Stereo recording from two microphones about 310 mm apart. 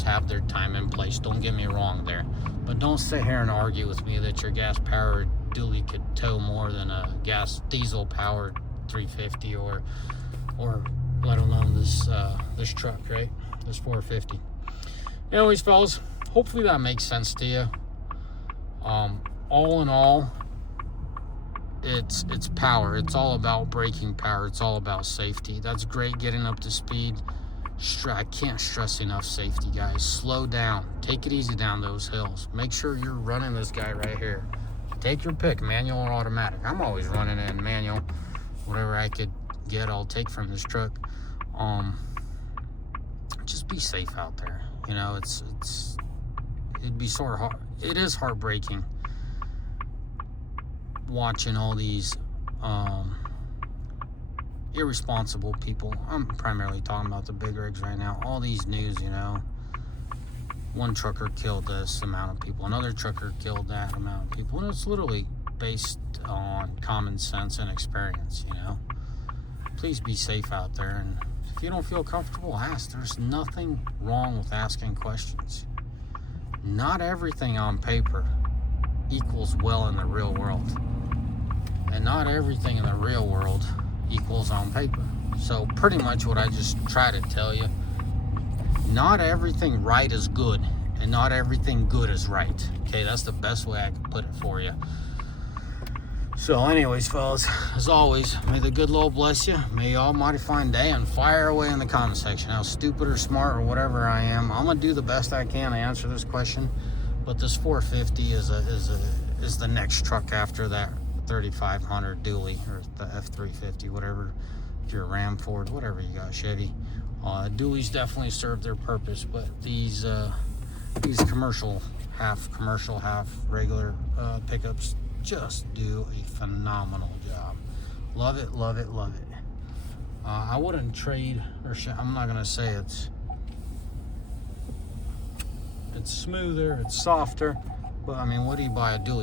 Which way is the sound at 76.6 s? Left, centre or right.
Centre.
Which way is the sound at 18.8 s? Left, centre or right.
Centre.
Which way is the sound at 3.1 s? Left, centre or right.
Centre.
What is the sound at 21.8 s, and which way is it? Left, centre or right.
Speech, centre.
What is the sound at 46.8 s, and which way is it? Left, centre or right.
Speech, centre.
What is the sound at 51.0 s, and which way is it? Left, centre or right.
Speech, centre.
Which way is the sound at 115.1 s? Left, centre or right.
Centre.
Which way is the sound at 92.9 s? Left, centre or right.
Centre.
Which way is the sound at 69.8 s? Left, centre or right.
Centre.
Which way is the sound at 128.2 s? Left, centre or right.
Centre.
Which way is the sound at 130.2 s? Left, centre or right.
Centre.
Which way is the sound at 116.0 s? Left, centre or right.
Centre.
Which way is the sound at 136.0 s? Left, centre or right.
Left.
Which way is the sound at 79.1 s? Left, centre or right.
Centre.